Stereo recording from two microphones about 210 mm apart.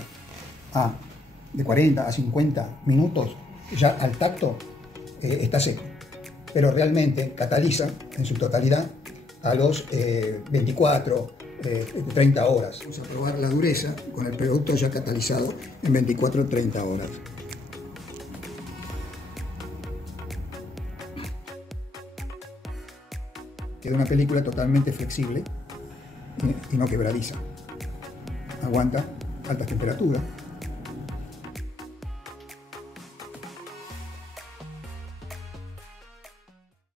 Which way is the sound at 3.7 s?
30° left (ahead or behind).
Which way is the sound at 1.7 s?
10° left (ahead or behind).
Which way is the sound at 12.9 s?
45° left (ahead or behind).